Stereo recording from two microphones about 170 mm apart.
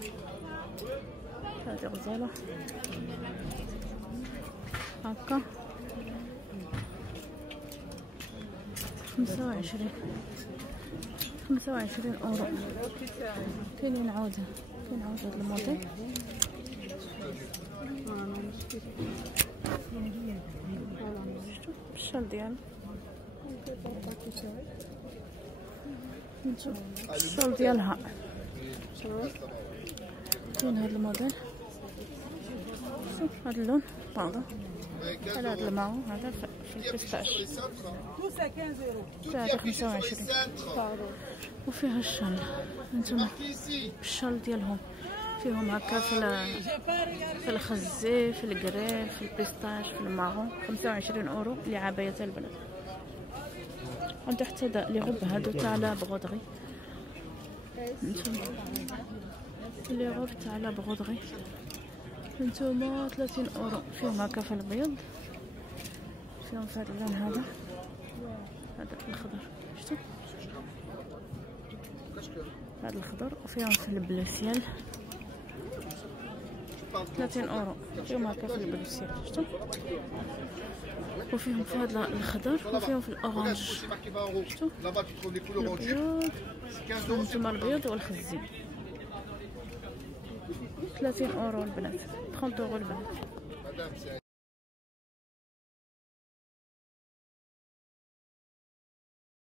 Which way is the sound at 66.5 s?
20° right (ahead or behind).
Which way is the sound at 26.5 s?
25° right (ahead or behind).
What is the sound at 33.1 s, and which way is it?
A woman's voice, 10° right (ahead or behind).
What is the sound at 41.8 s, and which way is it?
Speech, 5° right (ahead or behind).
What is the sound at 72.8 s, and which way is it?
Speech, 15° right (ahead or behind).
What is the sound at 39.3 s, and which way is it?
Speech, 10° right (ahead or behind).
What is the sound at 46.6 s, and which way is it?
Speech, 60° right (ahead or behind).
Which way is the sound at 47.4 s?
Centre (ahead or behind).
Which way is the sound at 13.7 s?
25° right (ahead or behind).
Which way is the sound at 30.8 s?
25° right (ahead or behind).